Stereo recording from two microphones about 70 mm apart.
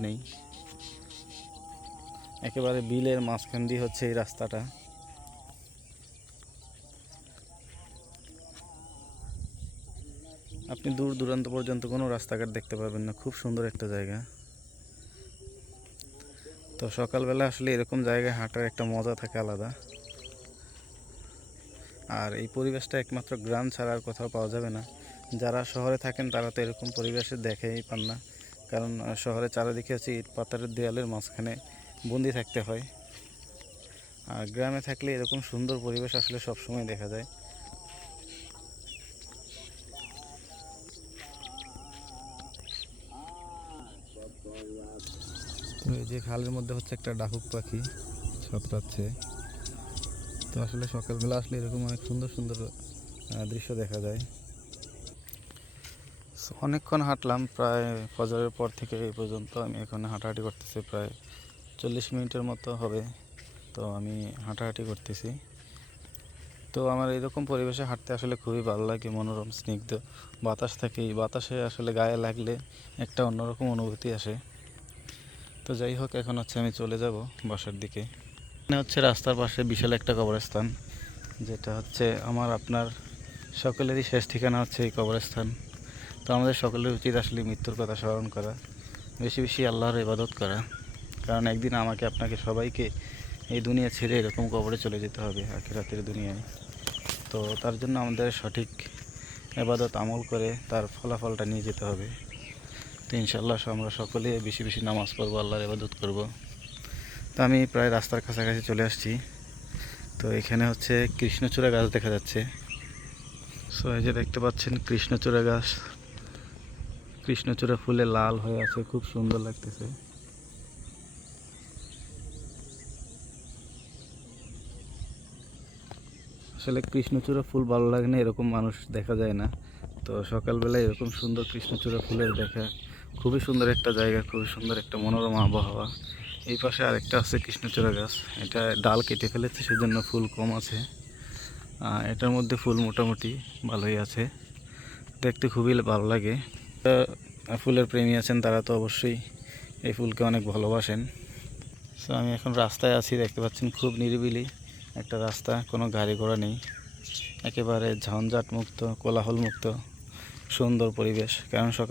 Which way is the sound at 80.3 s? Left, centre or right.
Right.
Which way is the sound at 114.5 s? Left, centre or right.
Right.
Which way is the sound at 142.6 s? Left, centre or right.
Right.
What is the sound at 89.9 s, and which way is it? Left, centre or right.
Speech, centre.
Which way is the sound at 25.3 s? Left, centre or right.
Right.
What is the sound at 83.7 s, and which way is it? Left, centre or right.
Speech, right.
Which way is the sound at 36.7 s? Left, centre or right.
Right.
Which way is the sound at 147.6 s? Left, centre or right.
Right.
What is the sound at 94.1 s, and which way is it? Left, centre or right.
Speech, centre.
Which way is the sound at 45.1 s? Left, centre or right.
Left.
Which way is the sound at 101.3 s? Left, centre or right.
Right.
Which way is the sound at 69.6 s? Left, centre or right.
Right.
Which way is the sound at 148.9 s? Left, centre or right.
Right.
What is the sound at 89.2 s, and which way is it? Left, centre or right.
Speech, right.